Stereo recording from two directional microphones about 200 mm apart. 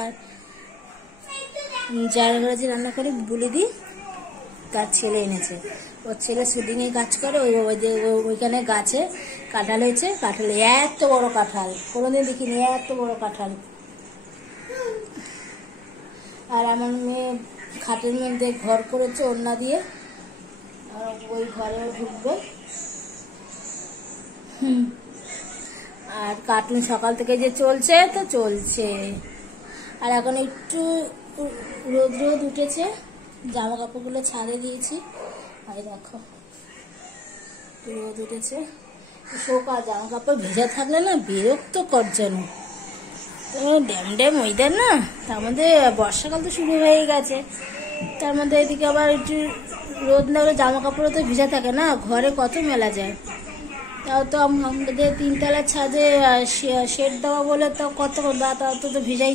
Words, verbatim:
যার ঘরে যে রান্না করে বুলিদি তার ছেলে এনেছে, ওর ছেলে শুটিংয়ে কাজ করে, ওই ওইখানে গাছে কাঁঠাল হয়েছে, কাঁঠাল এত বড় কাঁঠাল কোনোদিন দেখিনি, এত বড় কাঁঠাল। আর আমার মেয়ে খাটের মধ্যে ঘর করেছে ওড়না দিয়ে, আর ওই ঘরেও ঢুকবে। হুম আর কার্টুন সকাল থেকে যে চলছে তো চলছে। আর এখন একটু রোদ রোদ উঠেছে, জামা কাপড়গুলো ছাড়ে দিয়েছি। আর দেখো রোদ উঠেছে, শোকা জামা কাপড় ভেজা থাকলে না বিরক্ত কর যেন, ড্যাম ড্যাম ওয়েদার না। তার মধ্যে বর্ষাকাল তো শুরু হয়ে গেছে, তার মধ্যে এদিকে আবার একটু রোদ না হলে জামা কাপড়ও তো ভেজা থাকে না, ঘরে কত মেলা যায়। তাও তো আমাদের তিনতলার ছাদে শেড দেওয়া বলে তো কত, তাও তো তো ভেজাই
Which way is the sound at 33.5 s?
20° right (ahead or behind).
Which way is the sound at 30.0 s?
20° right (ahead or behind).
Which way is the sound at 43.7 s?
30° right (ahead or behind).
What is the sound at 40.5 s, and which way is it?
A woman's voice, 20° right (ahead or behind).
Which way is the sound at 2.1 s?
20° right (ahead or behind).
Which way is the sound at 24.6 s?
20° right (ahead or behind).